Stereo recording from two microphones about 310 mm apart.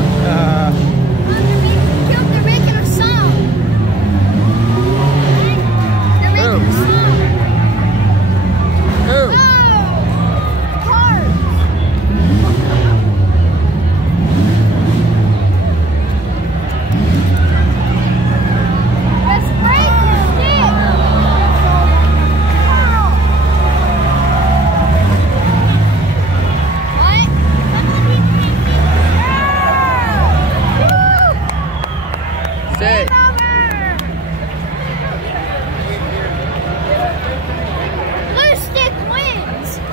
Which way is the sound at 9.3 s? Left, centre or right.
Right.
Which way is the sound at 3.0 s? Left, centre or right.
Right.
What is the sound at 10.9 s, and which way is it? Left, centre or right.
Vehicle, right.